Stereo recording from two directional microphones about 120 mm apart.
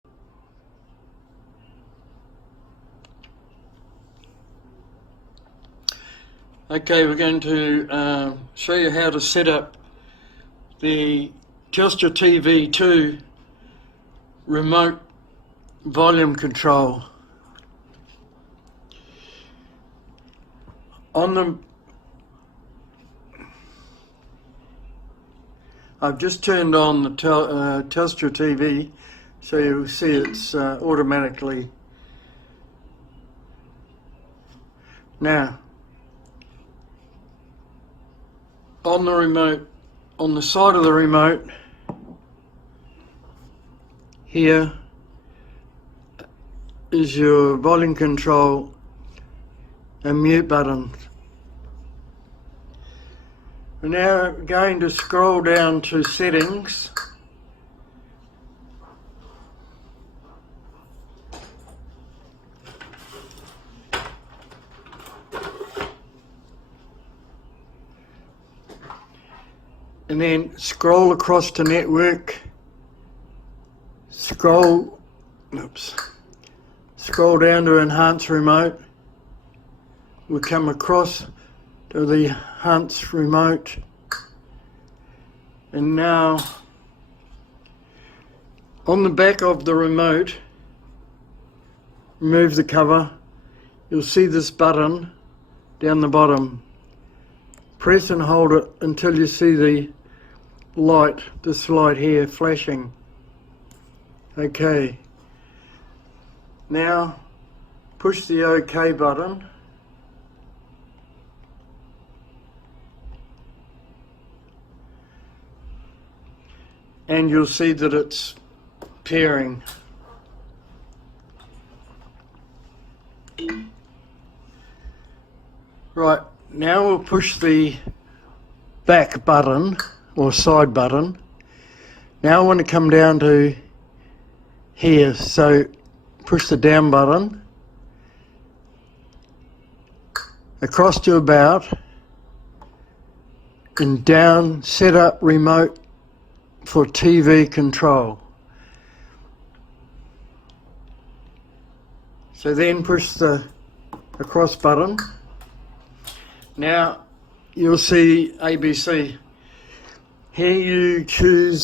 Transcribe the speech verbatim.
Okay, we're going to uh, show you how to set up the Telstra T V two remote volume control. On the, I've just turned on the tel, uh, Telstra T V, so you'll see it's uh, automatically. Now, on the remote, on the side of the remote here is your volume control and mute buttons. We're now going to scroll down to settings. And then scroll across to network, scroll, oops, scroll down to enhance remote. We'll come across to the enhance remote, and now on the back of the remote, remove the cover, you'll see this button down the bottom. Press and hold it until you see the light, this light here flashing. Okay, now push the OK button. And you'll see that it's pairing. Right, now we'll push the back button or side button. Now I want to come down to here, so push the down button, across to about, and down, set up remote for T V control. So then push the across button. Now you'll see A B C. Here you choose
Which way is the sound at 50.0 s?
5° left (ahead or behind).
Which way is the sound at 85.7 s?
15° right (ahead or behind).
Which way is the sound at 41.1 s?
15° right (ahead or behind).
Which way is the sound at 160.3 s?
25° right (ahead or behind).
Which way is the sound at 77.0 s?
20° left (ahead or behind).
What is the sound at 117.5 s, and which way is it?
Speech, centre (ahead or behind).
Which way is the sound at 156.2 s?
10° right (ahead or behind).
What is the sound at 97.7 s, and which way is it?
Speech, 15° left (ahead or behind).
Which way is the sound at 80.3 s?
Centre (ahead or behind).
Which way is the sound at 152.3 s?
Centre (ahead or behind).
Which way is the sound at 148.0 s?
15° right (ahead or behind).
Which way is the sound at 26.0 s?
25° right (ahead or behind).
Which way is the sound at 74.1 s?
15° left (ahead or behind).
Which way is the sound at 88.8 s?
Centre (ahead or behind).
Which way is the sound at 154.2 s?
15° left (ahead or behind).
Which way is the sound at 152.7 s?
15° left (ahead or behind).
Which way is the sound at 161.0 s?
20° left (ahead or behind).